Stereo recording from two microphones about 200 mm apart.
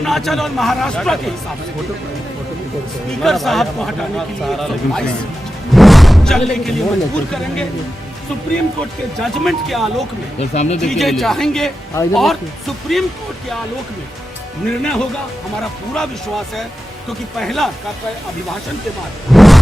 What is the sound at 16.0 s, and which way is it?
A man's voice, centre (ahead or behind).